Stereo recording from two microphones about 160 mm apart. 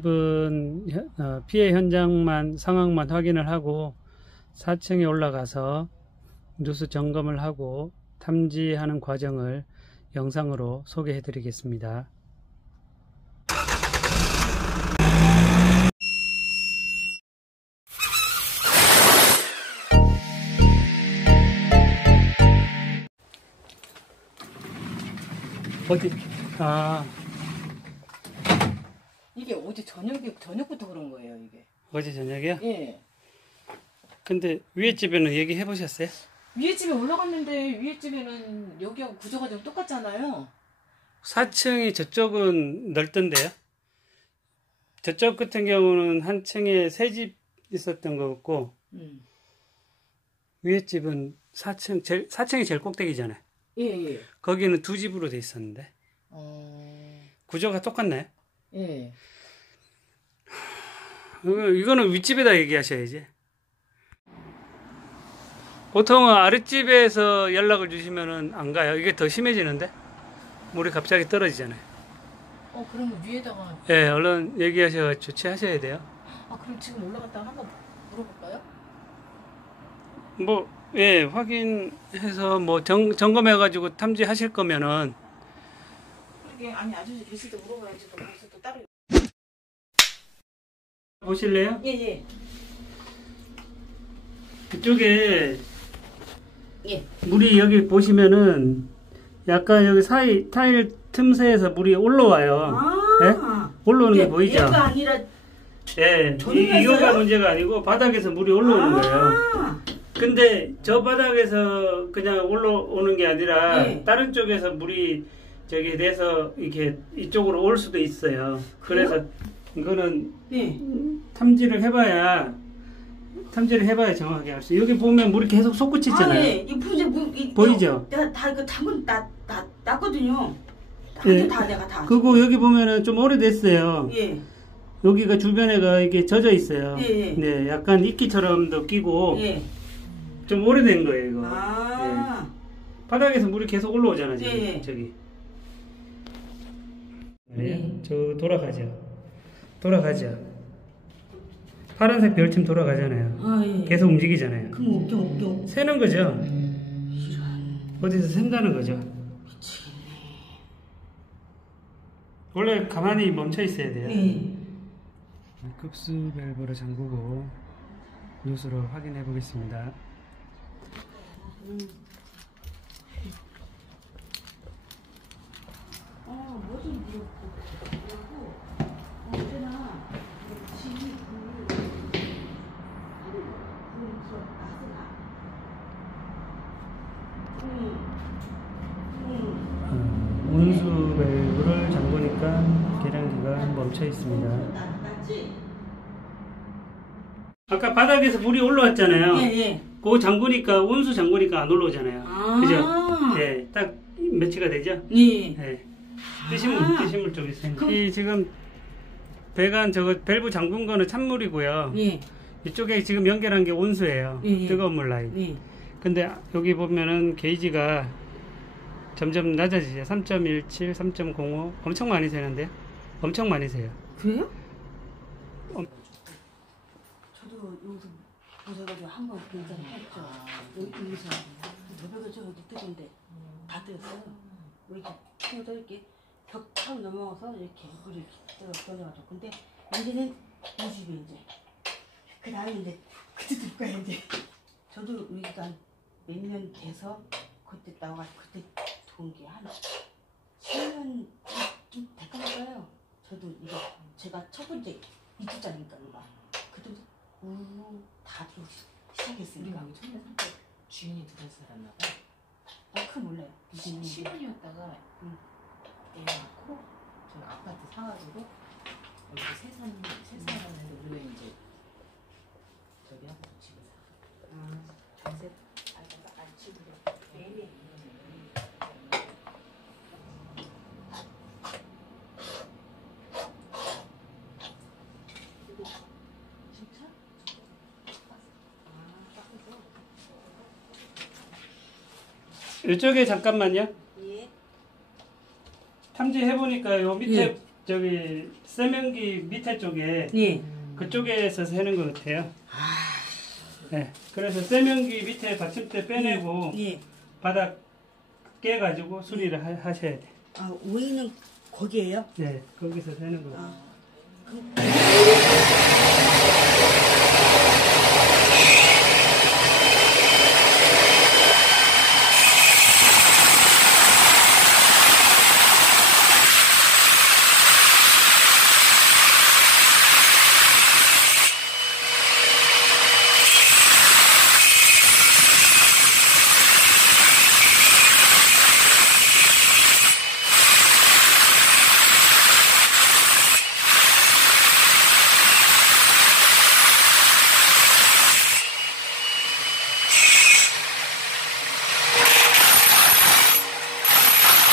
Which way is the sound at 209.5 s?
15° right (ahead or behind).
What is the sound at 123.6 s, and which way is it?
A man's voice, 20° right (ahead or behind).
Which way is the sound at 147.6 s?
5° right (ahead or behind).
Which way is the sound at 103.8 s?
10° right (ahead or behind).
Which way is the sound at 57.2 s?
10° right (ahead or behind).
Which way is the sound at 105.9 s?
10° right (ahead or behind).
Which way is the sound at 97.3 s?
20° right (ahead or behind).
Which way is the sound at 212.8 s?
15° right (ahead or behind).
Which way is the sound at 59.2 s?
15° right (ahead or behind).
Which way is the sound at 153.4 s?
35° right (ahead or behind).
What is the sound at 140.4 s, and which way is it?
Speech, 15° right (ahead or behind).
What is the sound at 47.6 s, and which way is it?
Speech, 20° right (ahead or behind).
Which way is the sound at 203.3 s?
10° right (ahead or behind).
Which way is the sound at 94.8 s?
10° right (ahead or behind).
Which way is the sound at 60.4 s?
10° right (ahead or behind).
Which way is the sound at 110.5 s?
20° right (ahead or behind).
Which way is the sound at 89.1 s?
Centre (ahead or behind).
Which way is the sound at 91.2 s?
10° right (ahead or behind).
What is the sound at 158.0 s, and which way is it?
A man's voice, 10° right (ahead or behind).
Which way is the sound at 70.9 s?
15° right (ahead or behind).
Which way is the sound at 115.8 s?
15° right (ahead or behind).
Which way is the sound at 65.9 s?
10° right (ahead or behind).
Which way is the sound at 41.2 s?
10° right (ahead or behind).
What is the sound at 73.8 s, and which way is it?
Speech, 10° right (ahead or behind).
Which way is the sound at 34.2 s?
Centre (ahead or behind).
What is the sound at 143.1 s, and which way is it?
A man's voice, 15° right (ahead or behind).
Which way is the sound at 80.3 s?
10° right (ahead or behind).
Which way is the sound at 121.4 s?
15° right (ahead or behind).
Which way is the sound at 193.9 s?
10° right (ahead or behind).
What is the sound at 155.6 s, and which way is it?
A man's voice, 10° right (ahead or behind).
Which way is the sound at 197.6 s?
10° right (ahead or behind).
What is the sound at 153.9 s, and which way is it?
A man's voice, 10° right (ahead or behind).